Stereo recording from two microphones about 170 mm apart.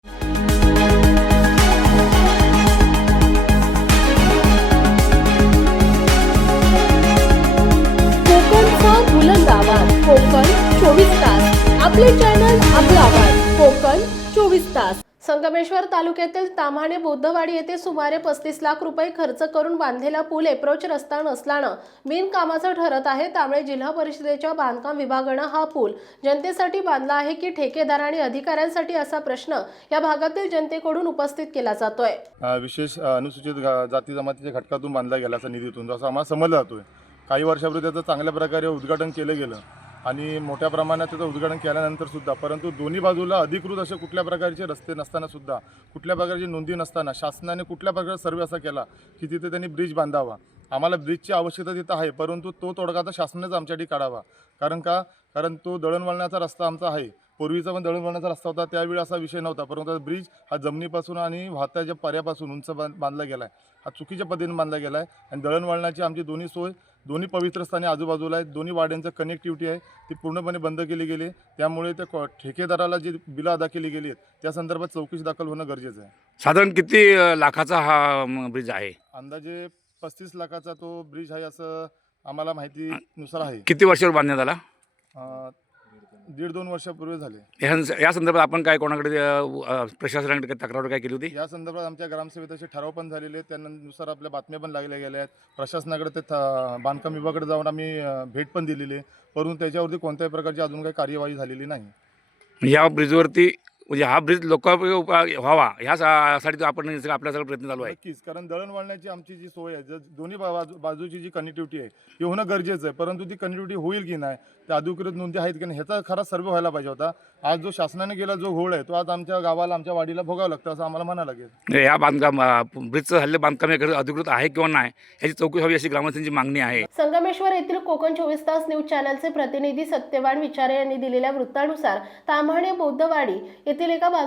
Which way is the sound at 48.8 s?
35° right (ahead or behind).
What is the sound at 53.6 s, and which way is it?
Speech, 10° right (ahead or behind).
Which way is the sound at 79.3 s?
45° right (ahead or behind).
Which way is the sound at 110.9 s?
40° right (ahead or behind).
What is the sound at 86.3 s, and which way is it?
Mantra, 45° right (ahead or behind).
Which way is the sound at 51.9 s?
10° right (ahead or behind).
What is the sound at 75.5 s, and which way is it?
A man's voice, 40° right (ahead or behind).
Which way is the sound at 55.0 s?
10° right (ahead or behind).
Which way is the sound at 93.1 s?
50° right (ahead or behind).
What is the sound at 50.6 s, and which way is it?
A man's voice, 35° right (ahead or behind).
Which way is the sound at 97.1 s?
45° right (ahead or behind).